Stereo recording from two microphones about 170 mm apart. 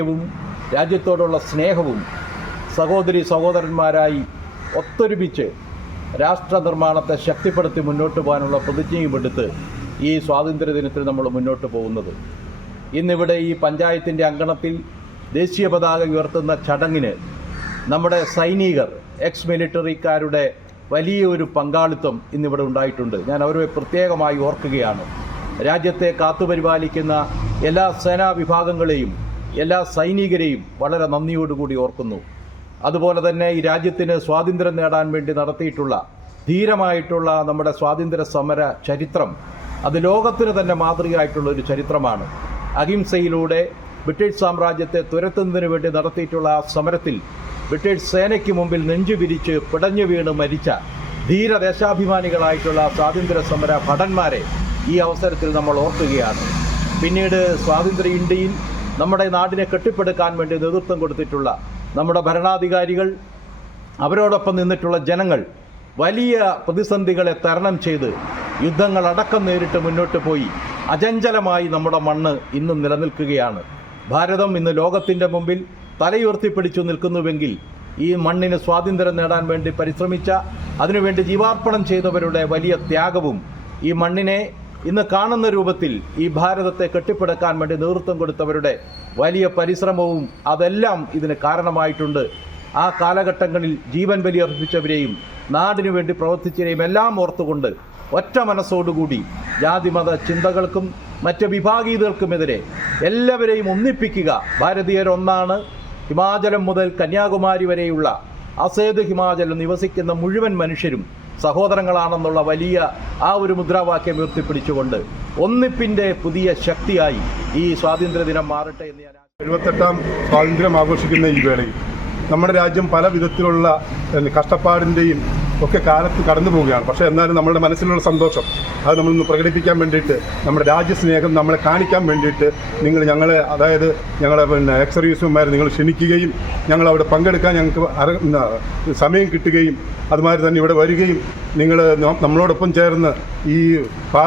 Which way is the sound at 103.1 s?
20° right (ahead or behind).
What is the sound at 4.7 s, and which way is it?
Speech, 20° right (ahead or behind).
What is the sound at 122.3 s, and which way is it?
A man's voice, 30° right (ahead or behind).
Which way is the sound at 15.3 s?
20° right (ahead or behind).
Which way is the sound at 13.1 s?
45° right (ahead or behind).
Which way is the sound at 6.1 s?
35° right (ahead or behind).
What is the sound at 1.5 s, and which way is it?
A man's voice, 35° right (ahead or behind).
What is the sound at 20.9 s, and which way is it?
A man's voice, 20° right (ahead or behind).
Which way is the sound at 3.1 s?
40° right (ahead or behind).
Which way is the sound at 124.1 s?
25° right (ahead or behind).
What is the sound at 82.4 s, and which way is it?
A man's voice, 20° right (ahead or behind).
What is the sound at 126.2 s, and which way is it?
A man's voice, 30° right (ahead or behind).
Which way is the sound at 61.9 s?
15° right (ahead or behind).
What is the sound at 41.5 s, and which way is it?
Speech, 15° right (ahead or behind).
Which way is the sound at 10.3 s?
30° right (ahead or behind).